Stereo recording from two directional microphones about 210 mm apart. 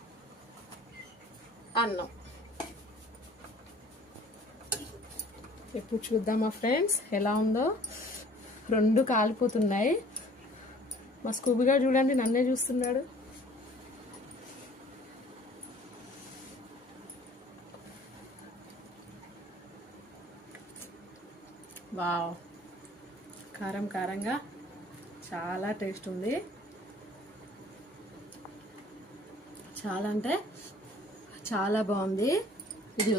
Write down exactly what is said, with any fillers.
అన్నం. ఇప్పుడు చూద్దామా ఫ్రెండ్స్ ఎలా ఉందో. రెండు కాలిపోతున్నాయి. మా స్కూబీగా చూడండి నన్నే చూస్తున్నాడు. వావ్, కారం కారంగా చాలా టేస్ట్ ఉంది. చాలా అంటే చాలా బాగుంది. ఇది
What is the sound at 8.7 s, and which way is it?
Speech, 35° left (ahead or behind).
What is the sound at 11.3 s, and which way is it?
Speech, 40° left (ahead or behind).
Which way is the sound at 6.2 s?
40° left (ahead or behind).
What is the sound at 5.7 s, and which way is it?
Speech, 30° left (ahead or behind).